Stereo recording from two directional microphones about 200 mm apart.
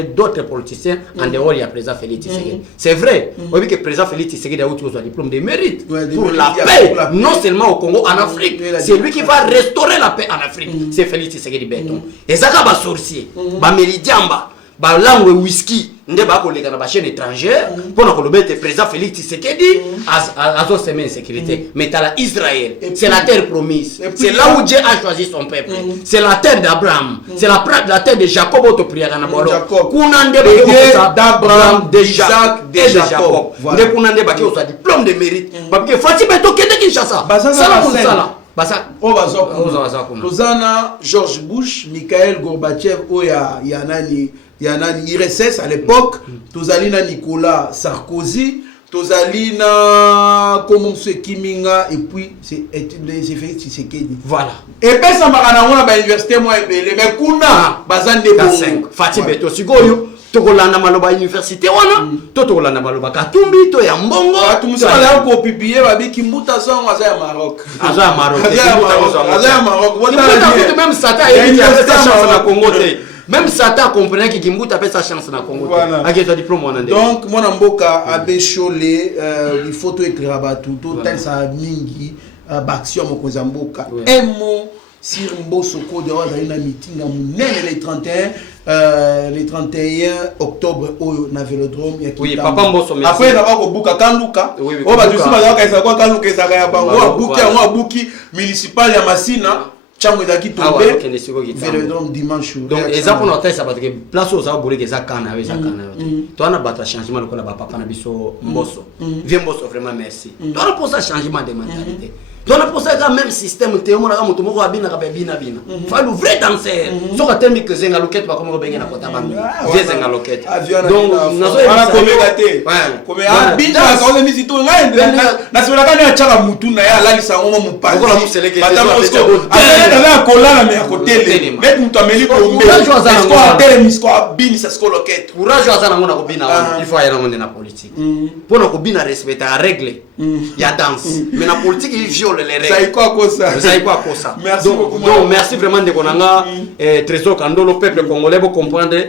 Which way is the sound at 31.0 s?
10° left (ahead or behind).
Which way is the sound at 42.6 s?
5° left (ahead or behind).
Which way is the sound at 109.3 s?
5° left (ahead or behind).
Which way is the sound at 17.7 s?
20° left (ahead or behind).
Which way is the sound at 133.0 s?
10° left (ahead or behind).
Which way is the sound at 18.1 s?
5° left (ahead or behind).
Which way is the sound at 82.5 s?
5° left (ahead or behind).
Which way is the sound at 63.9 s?
5° left (ahead or behind).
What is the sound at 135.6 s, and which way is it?
Speech, 5° left (ahead or behind).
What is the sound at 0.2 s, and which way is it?
Speech, 5° left (ahead or behind).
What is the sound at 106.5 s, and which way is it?
Speech, 5° left (ahead or behind).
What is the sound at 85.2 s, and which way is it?
A man's voice, 5° left (ahead or behind).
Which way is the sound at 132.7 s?
20° left (ahead or behind).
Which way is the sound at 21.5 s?
5° left (ahead or behind).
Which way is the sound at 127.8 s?
5° left (ahead or behind).